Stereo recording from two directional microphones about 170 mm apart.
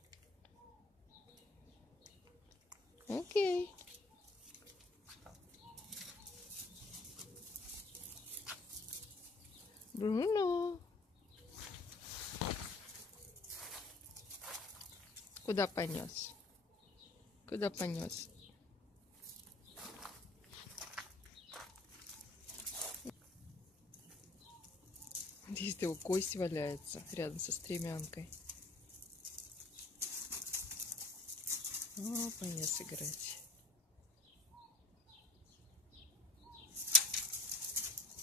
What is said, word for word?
Okay. Bruno. Куда понес? Куда понес? Здесь его кость валяется рядом со стремянкой. О, понес играть.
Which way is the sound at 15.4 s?
15° left (ahead or behind).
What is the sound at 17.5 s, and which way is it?
Speech, 10° left (ahead or behind).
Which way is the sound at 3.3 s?
10° left (ahead or behind).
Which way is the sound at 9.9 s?
25° left (ahead or behind).